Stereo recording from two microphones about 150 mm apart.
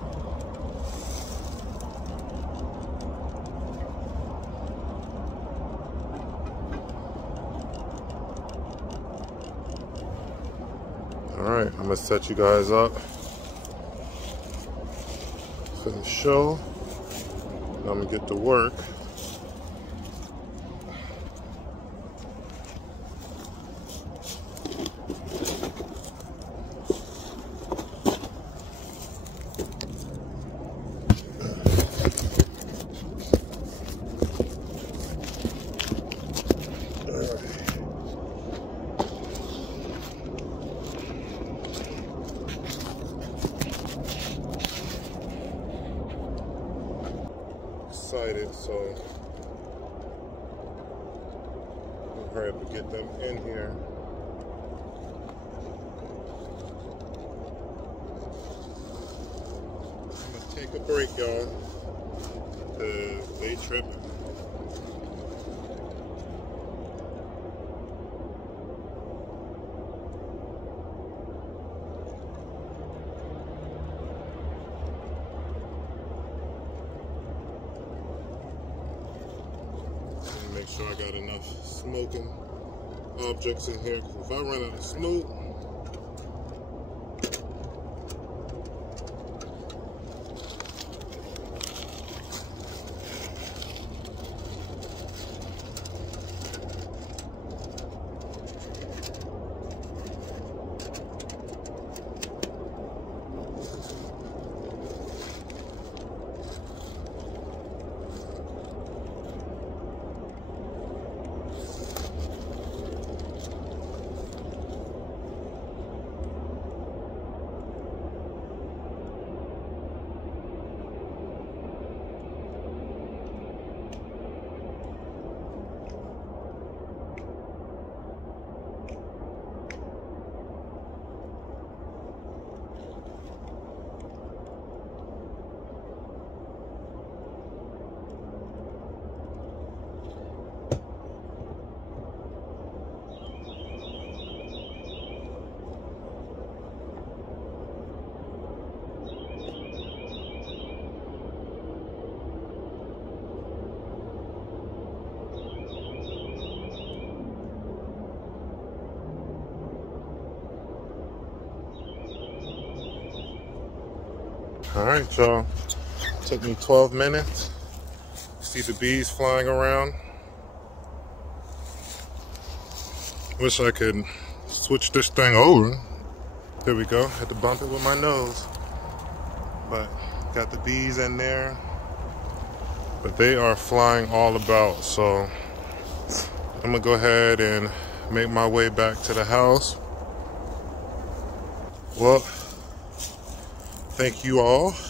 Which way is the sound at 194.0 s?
Centre (ahead or behind).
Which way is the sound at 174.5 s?
10° left (ahead or behind).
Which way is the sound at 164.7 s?
25° right (ahead or behind).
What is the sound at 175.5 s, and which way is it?
Speech, 30° left (ahead or behind).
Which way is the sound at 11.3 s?
20° right (ahead or behind).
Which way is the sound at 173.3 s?
Centre (ahead or behind).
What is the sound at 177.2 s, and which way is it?
Speech, 30° right (ahead or behind).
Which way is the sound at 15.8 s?
25° right (ahead or behind).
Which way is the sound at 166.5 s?
30° right (ahead or behind).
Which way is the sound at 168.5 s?
5° right (ahead or behind).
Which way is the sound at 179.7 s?
25° right (ahead or behind).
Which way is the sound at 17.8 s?
25° right (ahead or behind).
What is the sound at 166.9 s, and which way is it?
Speech, 10° right (ahead or behind).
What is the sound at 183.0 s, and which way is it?
Speech, 15° right (ahead or behind).